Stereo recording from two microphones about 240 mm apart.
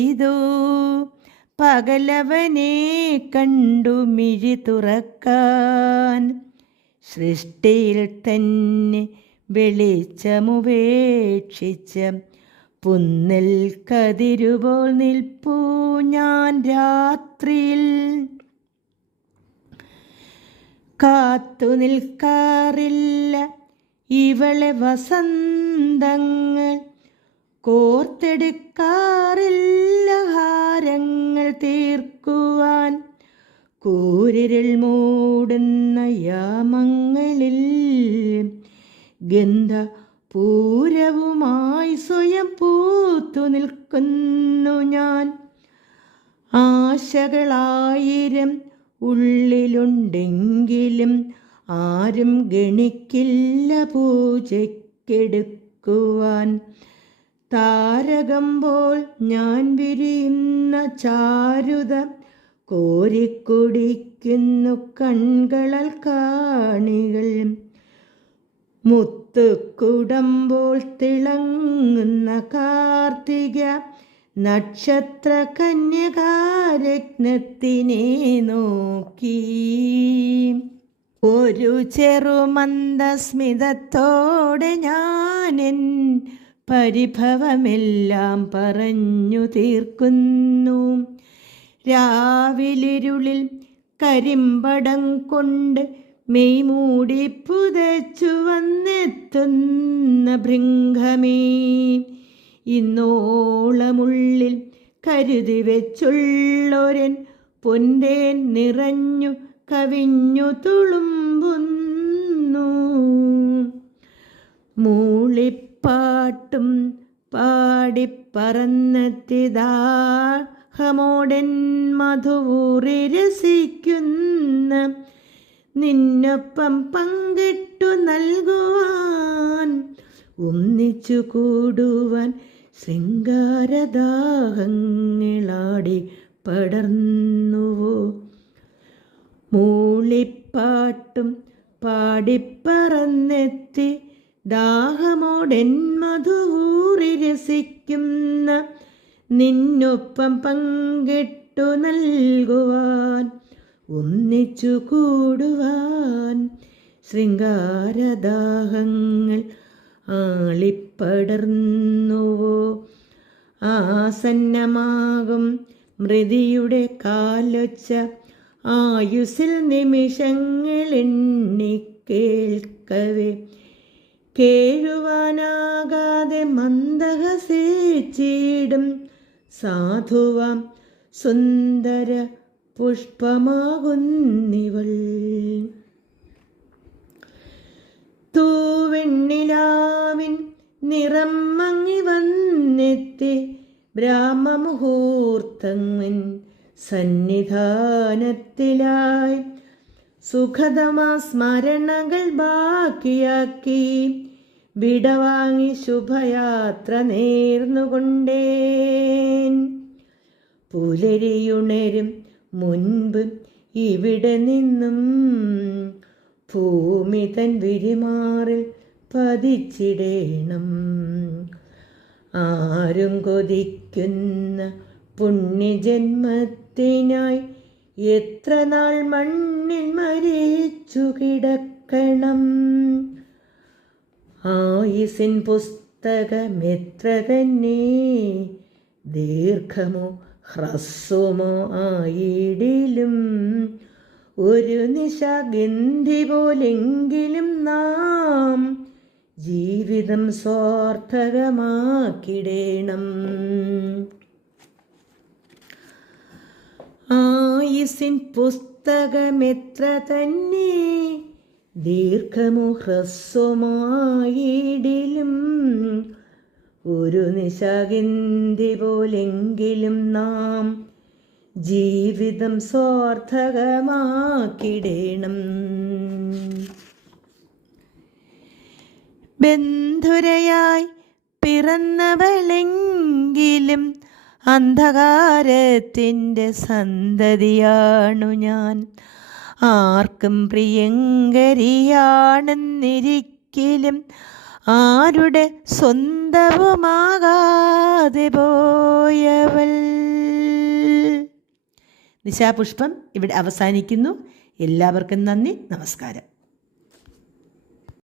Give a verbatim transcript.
ചെയ്തു. പകലവനെ കണ്ടു മിഴി തുറക്കാൻ, സൃഷ്ടിയിൽ തന്നെ വെളിച്ചമുപേക്ഷിച്ച പുന്നൽ കതിരുപോൽ നിൽപ്പൂ ഞാൻ രാത്രിയിൽ. കാത്തു നിൽക്കാറില്ല ഇവളെ വസന്തങ്ങൾ, കോർത്തെടുക്കാറില്ല ഹാരങ്ങൾ തീർക്കുവാൻ. കൂരിരുൾ മൂടുന്ന യാമങ്ങളിൽ ഗന്ധ പൂരവുമായി സ്വയം പൂത്തു നിൽക്കുന്നു ഞാൻ. ആശകളായിരം ഉള്ളിലുണ്ടെങ്കിലും ആരും ഗണിക്കില്ല പൂജയ്ക്കെടുക്കുവാൻ. താരകം പോൽ ഞാൻ വിരിയുന്ന ചാരുത കോരിക്കുടിക്കുന്നു കൺകളൽ കാണികൾ. മുത്തുക്കുടമ്പോൾ തിളങ്ങുന്ന കാർത്തിക നക്ഷത്ര കന്യകാരത്നത്തിനെ നോക്കി ഒരു ചെറുമന്ദസ്മിതത്തോടെ ഞാനെൻ പരിഭവമെല്ലാം പറഞ്ഞു തീർക്കുന്നു. രാവിലിരുളിൽ കരിമ്പടം കൊണ്ട് മെയ് മൂടി പുതച്ചു വന്നെത്തുന്ന ഭൃംഗമേ, ഇന്നോളമുള്ളിൽ കരുതി വെച്ചുള്ളൊരൻ പൊന്തേൻ നിറഞ്ഞു കവിഞ്ഞു തുളുമ്പുന്നു. മൂളിപ്പാട്ടും പാടിപ്പറന്നെത്തിദാഹമോടൻ മധുവൂറി രസിക്കുന്ന നിന്നൊപ്പം പങ്കിട്ടു നൽകുവാൻ, ഒന്നിച്ചു കൂടുവാൻ ശൃംഗാരദാഹങ്ങളാടി പടർന്നുവോ. മൂളിപ്പാട്ടും പാടിപ്പറന്നെത്തി ദാഹമോടെൻ മധുവൂറി രസിക്കുന്ന നിന്നൊപ്പം പങ്കിട്ടു നൽകുവാൻ, ഒന്നിച്ചു കൂടുവാൻ ശൃംഗാരദാഹങ്ങൾ ആളിപ്പടർന്നുവോ. ആസന്നമാകും മൃതിയുടെ കാലൊച്ച ആയുസ്സിൽ നിമിഷങ്ങളെണ്ണിക്കേൾക്കവേ കേഴുവാനാകാതെ മന്ദഹസിച്ചിടും സാധുവാം സുന്ദര പുഷ്പമാകുന്നിവൾ. തൂവെണ്ണിലാവിൻ നിറം മങ്ങി വന്നെത്തി ബ്രാഹ്മമുഹൂർത്തങ്ങൻ സന്നിധാനത്തിലായി സുഖതമാ സ്മരണകൾ ബാക്കിയാക്കി വിടവാങ്ങി ശുഭയാത്ര നേർന്നുകൊണ്ടേൻ. പുലരിയുണരും മുൻപ് ഇവിടെ നിന്നും ഭൂമി തൻ വിരിമാറിൽ പതിച്ചിടേണം. ആരും കൊതിക്കുന്ന പുണ്യജന്മത്തിനായി എത്ര നാൾ മണ്ണിൽ മരിച്ചു കിടക്കണം. ആയുസിൻ പുസ്തകമെത്ര തന്നെ ദീർഘമോ ഹ്രസ്വമോ ആയിടിലും ഒരു നിശാഗന്ധി പോലെങ്കിലും നാം ജീവിതം സ്വാർത്ഥകമാക്കിടേണം. ആയുസിൻ പുസ്തകമെത്ര തന്നെ ദീർഘമോ ഹ്രസ്വമോ ആയിടിലും ഒരു നിശാഗന്ധി പോലെങ്കിലും നാം ജീവിതം സ്വാർത്ഥകമാക്കിടേണം. ബന്ധുരയായി പിറന്നവളെങ്കിലും അന്ധകാരത്തിൻ്റെ സന്തതിയാണു ഞാൻ. ആർക്കും പ്രിയങ്കരിയാണെന്നിരിക്കലും ആരുടെ സ്വന്തവുമാകാതെ പോയവൾ. നിശാപുഷ്പം ഇവിടെ അവസാനിക്കുന്നു. എല്ലാവർക്കും നന്ദി, നമസ്കാരം.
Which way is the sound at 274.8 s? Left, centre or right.
Right.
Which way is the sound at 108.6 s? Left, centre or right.
Right.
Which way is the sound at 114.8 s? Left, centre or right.
Right.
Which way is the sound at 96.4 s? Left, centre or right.
Right.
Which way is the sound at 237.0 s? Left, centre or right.
Right.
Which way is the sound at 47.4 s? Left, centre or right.
Right.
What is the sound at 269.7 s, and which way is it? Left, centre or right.
Music, right.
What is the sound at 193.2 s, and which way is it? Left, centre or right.
Music, right.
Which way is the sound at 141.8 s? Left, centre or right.
Right.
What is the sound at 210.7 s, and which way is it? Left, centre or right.
Music, right.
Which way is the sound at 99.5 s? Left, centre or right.
Right.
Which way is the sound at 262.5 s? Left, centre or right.
Right.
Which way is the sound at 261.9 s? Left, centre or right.
Right.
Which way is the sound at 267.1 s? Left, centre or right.
Right.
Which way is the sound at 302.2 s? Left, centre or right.
Right.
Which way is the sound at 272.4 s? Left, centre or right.
Right.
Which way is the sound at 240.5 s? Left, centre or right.
Right.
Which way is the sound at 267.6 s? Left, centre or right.
Right.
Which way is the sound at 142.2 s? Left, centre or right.
Right.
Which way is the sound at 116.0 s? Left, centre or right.
Right.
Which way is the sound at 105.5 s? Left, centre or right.
Right.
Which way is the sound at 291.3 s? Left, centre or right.
Right.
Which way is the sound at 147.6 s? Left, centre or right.
Right.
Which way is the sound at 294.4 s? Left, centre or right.
Right.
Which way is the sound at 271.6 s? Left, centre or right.
Right.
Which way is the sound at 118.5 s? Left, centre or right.
Right.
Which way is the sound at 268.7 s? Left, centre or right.
Right.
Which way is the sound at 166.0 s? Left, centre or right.
Right.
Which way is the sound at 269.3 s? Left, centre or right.
Right.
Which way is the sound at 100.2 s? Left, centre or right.
Right.